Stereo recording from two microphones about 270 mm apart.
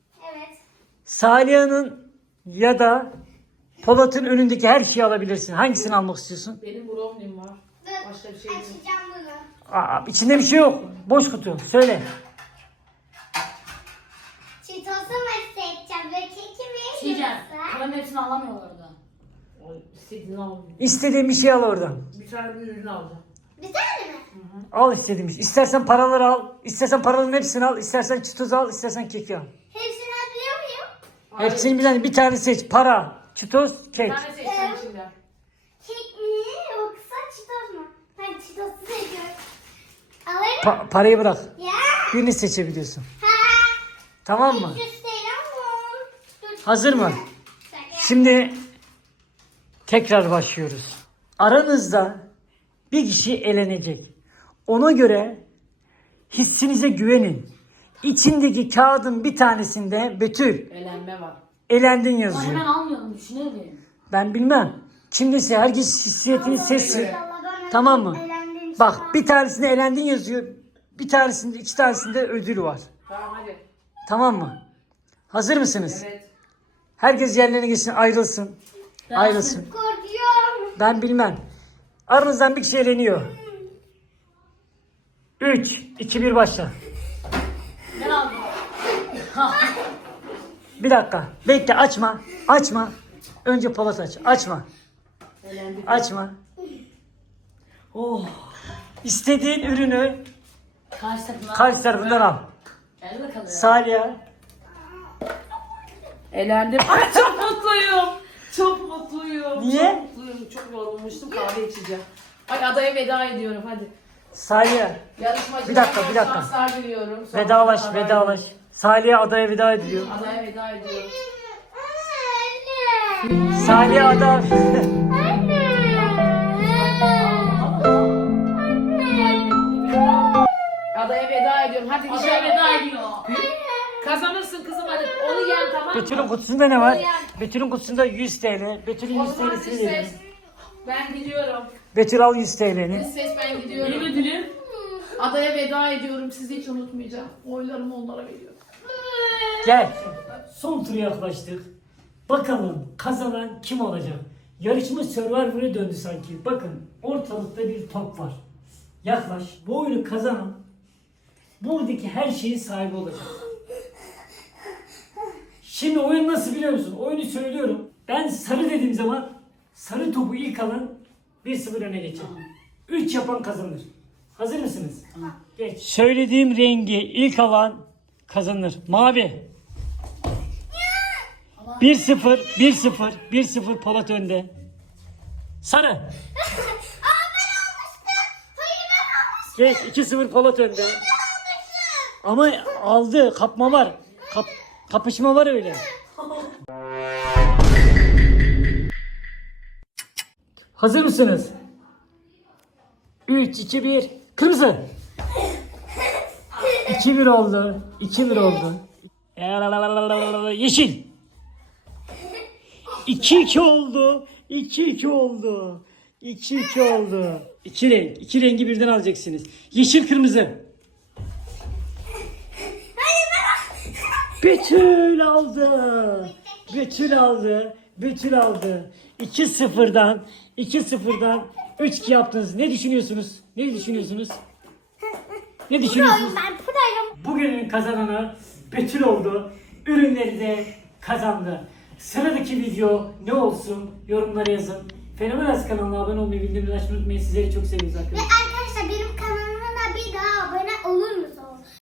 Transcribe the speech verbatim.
Evet. Saliha'nın ya da Polat'ın önündeki her şeyi alabilirsin. Hangisini almak istiyorsun? Benim brownie'm var. Başka bir şey yok. Açacağım bunu. Aa, içinde bir şey yok. Boş kutu. Söyle. Çitosu mu seçeceğim? Böyle keki mi yiyeceğim? Paranın hepsini alamıyorlar oradan. İstediğini al. İstediğin bir şey al oradan. Bir tane bir ürün alacağım. Bir tane mi? Hı hı. Al istediğin bir şey. İstersen paraları al. İstersen paraların hepsini al. İstersen çitozu al. İstersen keki al. Hepsini alabiliyor muyum? Hayır. Hepsini bir tane, bir tane seç. Para, çitoz, kek. Bir tane seç sen içinde. Kek mi yoksa çitoz mu? Ben çitozu seçiyorum. Alayım pa- Parayı bırak. Ya. Birini seçebiliyorsun. Ha. Tamam mı? Hazır mı? Şimdi tekrar başlıyoruz. Aranızda bir kişi elenecek. Ona göre hissinize güvenin. İçindeki kağıdın bir tanesinde Betül. Elenme var. Elendin yazıyor. Ben hemen almıyorum, düşünelim. Ben bilmem. Kimdese herkes hissiyetini seçsin. Tamam mı? Bak bir tanesinde elendin yazıyor. Bir tanesinde, iki tanesinde ödül var. Tamam hadi. Tamam mı? Hazır mısınız? Evet. Herkes yerlerine geçsin, ayrılsın. Ben ayrılsın. Korkuyorum. Ben bilmem. Aranızdan bir kişi eleniyor. üç, iki, bir başla. Ben aldım. Bir dakika. Bekle, açma. Açma. Önce Polat aç. Açma. Elendik. Açma. Oh. İstediğin ürünü karşı tarafından, karşı tarafından al. Gel bakalım. Salih'a. Elendim. Ay çok mutluyum. Çok mutluyum. Niye? Çok mutluyum. Çok yorulmuştum. Kahve içeceğim. Ay adaya veda ediyorum hadi. Salih'a. Bir dakika bir dakika. Vedalaş vedalaş. Salih'a adaya veda ediyor. Adaya veda ediyorum. Salih'a ada. Adaya veda ediyorum. Hadi işe veda ediyor. Kazanırsın kızım hadi. Onu yen tamam mı? Betül'ün kutusunda ne var? Betül'ün kutusunda yüz TL. Betül'ün yüz TL'sini verin. Ben gidiyorum. Betül al yüz TL'ni. Siz ses ben gidiyorum. Benim ödülüm. Adaya veda ediyorum. Sizi hiç unutmayacağım. Oylarımı onlara veriyorum. Gel. Son tura yaklaştık. Bakalım kazanan kim olacak? Yarışma Survivor'a döndü sanki. Bakın ortalıkta bir top var. Yaklaş. Bu oyunu kazanan buradaki her şeyin sahibi olacak. Şimdi oyun nasıl biliyor musun? Oyunu söylüyorum. Ben sarı dediğim zaman sarı topu ilk alan bir sıfır öne geçer. üç yapan kazanır. Hazır mısınız? Geç. Söylediğim rengi ilk alan kazanır. Mavi. bir sıfır, bir sıfır, bir sıfır Polat önde. Sarı. Aa, ben almıştım. Hayır ben almıştım. Geç, iki sıfır Polat önde. Ama aldı, kapma var. Kap, kapışma var öyle. Hazır mısınız? üç, iki, bir. Kırmızı. iki bir oldu. iki bir oldu. Yeşil. iki iki oldu. iki iki oldu. iki iki oldu. İki renk. İki rengi birden alacaksınız. Yeşil kırmızı. Betül aldı. Betül aldı. Betül aldı. iki sıfırdan iki sıfırdan üç iki yaptınız. Ne düşünüyorsunuz? Ne düşünüyorsunuz? Ne düşünüyorsunuz? Bugünün kazananı Betül oldu. Ürünleri de kazandı. Sıradaki video ne olsun? Yorumlara yazın. Fenomenaz kanalına abone olmayı, bildirimleri açmayı unutmayın. Sizleri çok seviyoruz arkadaşlar. Ve arkadaşlar benim kanalıma da bir daha abone olur musunuz?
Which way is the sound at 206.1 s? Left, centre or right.
Centre.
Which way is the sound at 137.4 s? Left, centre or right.
Centre.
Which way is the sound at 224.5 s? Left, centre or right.
Right.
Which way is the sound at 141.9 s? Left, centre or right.
Centre.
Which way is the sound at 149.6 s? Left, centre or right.
Centre.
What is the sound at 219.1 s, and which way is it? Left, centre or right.
Speech, right.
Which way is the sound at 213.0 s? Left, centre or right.
Centre.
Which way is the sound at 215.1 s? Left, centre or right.
Right.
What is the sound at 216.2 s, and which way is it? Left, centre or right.
A child's voice, centre.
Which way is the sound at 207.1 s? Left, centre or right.
Centre.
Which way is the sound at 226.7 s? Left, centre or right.
Right.